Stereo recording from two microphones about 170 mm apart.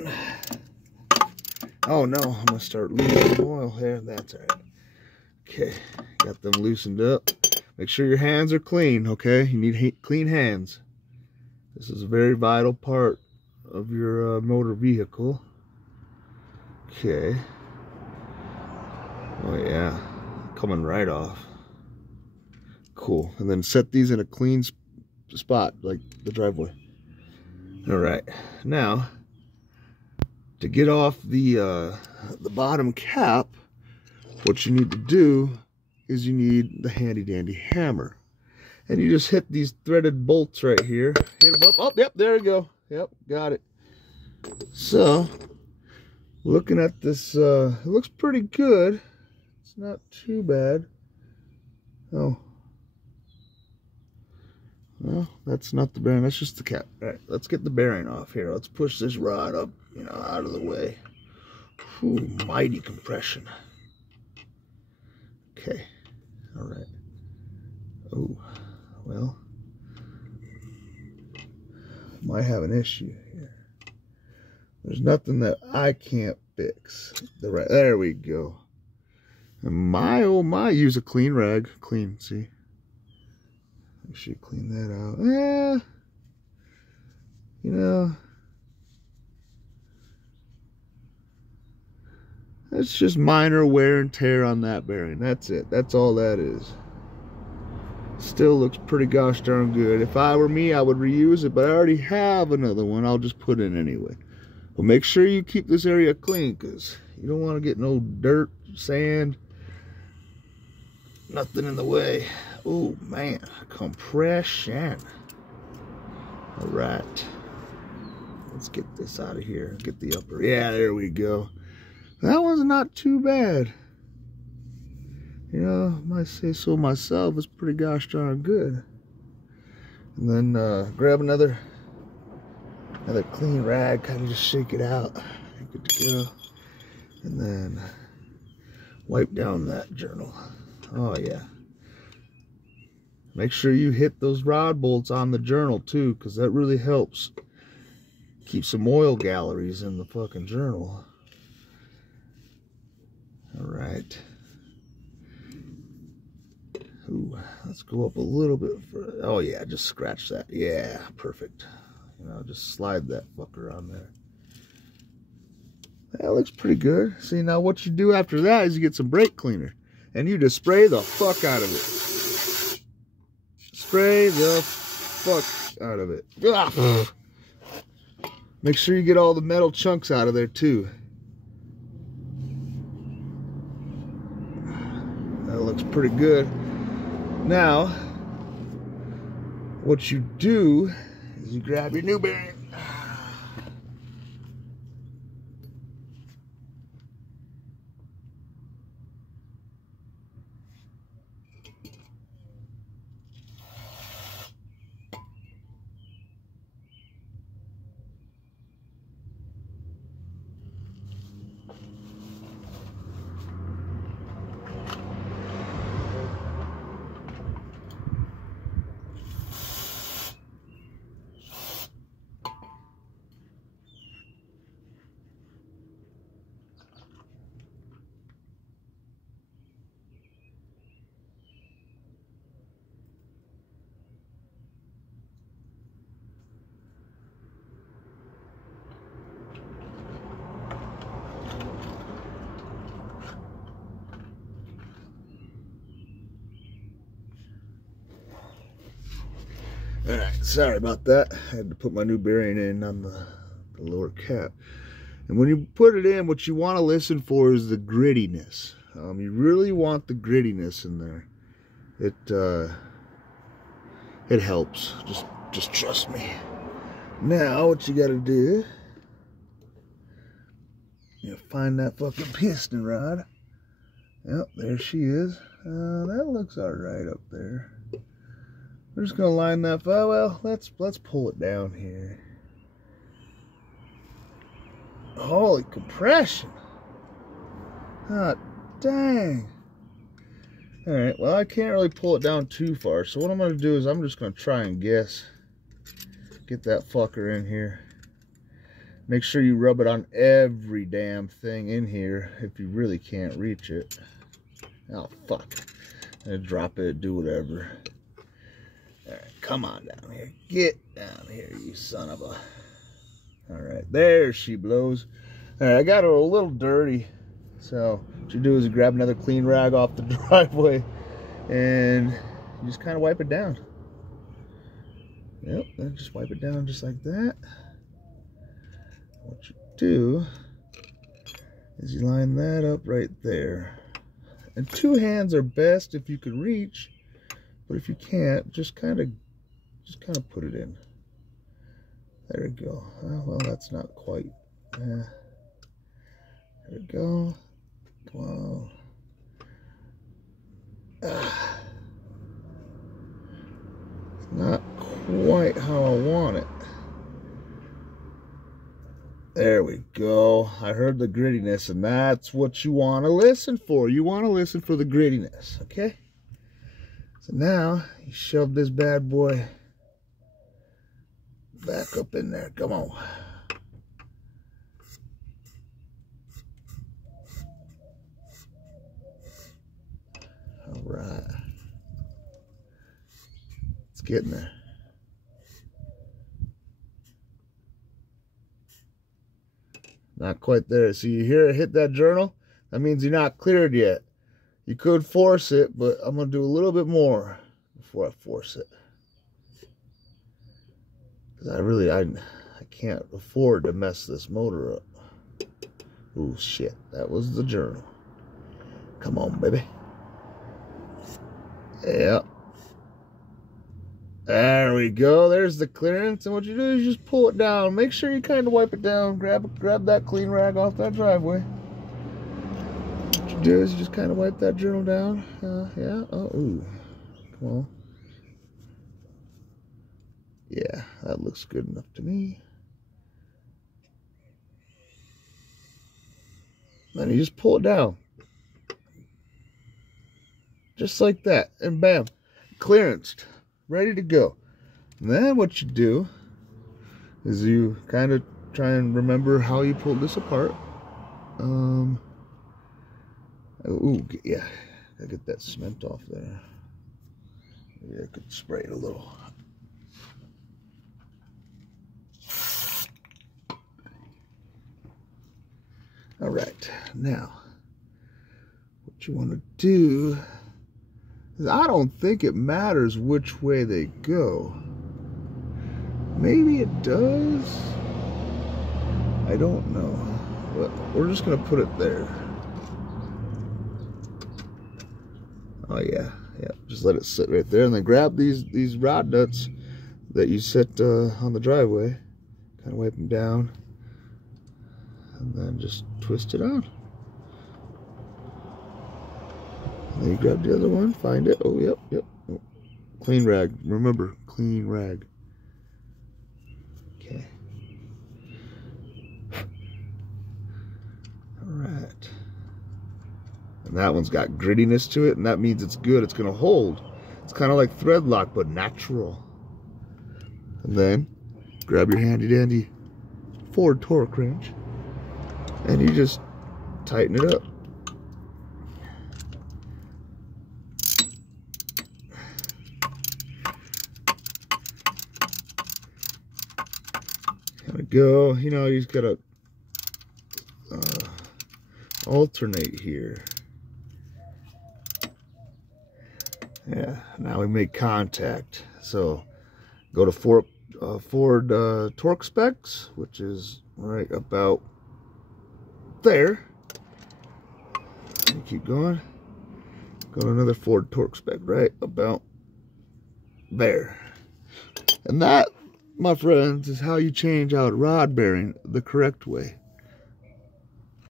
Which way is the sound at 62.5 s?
10° right (ahead or behind).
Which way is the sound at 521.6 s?
Centre (ahead or behind).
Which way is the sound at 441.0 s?
Centre (ahead or behind).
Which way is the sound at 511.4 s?
5° right (ahead or behind).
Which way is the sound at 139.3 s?
15° right (ahead or behind).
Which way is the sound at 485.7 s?
15° right (ahead or behind).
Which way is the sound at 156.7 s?
15° right (ahead or behind).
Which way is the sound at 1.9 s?
5° right (ahead or behind).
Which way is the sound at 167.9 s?
Centre (ahead or behind).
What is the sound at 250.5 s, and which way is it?
Speech, 40° left (ahead or behind).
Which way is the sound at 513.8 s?
10° right (ahead or behind).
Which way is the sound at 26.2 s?
45° left (ahead or behind).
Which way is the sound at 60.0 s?
10° right (ahead or behind).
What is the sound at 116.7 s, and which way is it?
Speech, 15° right (ahead or behind).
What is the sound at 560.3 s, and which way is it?
Speech, 10° right (ahead or behind).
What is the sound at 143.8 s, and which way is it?
Speech, 10° right (ahead or behind).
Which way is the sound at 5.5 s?
10° right (ahead or behind).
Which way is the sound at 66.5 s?
5° left (ahead or behind).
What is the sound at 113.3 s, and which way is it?
Speech, 10° right (ahead or behind).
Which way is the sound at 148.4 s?
10° right (ahead or behind).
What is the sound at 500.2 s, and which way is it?
Speech, 50° left (ahead or behind).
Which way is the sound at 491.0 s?
25° left (ahead or behind).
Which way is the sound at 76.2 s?
25° left (ahead or behind).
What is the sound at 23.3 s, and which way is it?
Speech, centre (ahead or behind).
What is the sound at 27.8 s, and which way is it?
Speech, 5° right (ahead or behind).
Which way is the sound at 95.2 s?
Centre (ahead or behind).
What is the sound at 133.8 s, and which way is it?
Speech, 20° left (ahead or behind).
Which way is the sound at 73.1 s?
25° left (ahead or behind).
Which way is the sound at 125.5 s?
Centre (ahead or behind).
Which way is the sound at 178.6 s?
10° left (ahead or behind).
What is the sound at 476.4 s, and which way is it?
Speech, 15° right (ahead or behind).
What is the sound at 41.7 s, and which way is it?
Speech, 5° left (ahead or behind).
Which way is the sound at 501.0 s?
15° left (ahead or behind).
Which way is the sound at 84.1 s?
Centre (ahead or behind).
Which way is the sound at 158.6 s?
10° right (ahead or behind).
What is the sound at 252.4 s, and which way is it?
A man's voice, 10° left (ahead or behind).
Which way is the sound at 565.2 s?
5° left (ahead or behind).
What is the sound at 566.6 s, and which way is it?
Speech, centre (ahead or behind).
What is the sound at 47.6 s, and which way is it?
Speech, 5° right (ahead or behind).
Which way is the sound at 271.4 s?
Centre (ahead or behind).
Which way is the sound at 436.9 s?
Centre (ahead or behind).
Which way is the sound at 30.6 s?
10° right (ahead or behind).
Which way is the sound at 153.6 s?
5° right (ahead or behind).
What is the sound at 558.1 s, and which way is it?
Keys jangling, 10° right (ahead or behind).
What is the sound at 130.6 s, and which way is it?
Speech, 35° left (ahead or behind).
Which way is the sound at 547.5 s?
10° right (ahead or behind).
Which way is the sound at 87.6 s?
Centre (ahead or behind).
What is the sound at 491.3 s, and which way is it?
Speech, 5° left (ahead or behind).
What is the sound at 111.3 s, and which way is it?
Speech, 5° right (ahead or behind).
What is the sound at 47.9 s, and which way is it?
Speech, 5° left (ahead or behind).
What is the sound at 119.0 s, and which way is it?
Speech, 10° right (ahead or behind).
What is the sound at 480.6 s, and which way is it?
Speech, 15° right (ahead or behind).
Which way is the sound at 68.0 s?
10° right (ahead or behind).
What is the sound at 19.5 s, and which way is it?
Speech, 10° right (ahead or behind).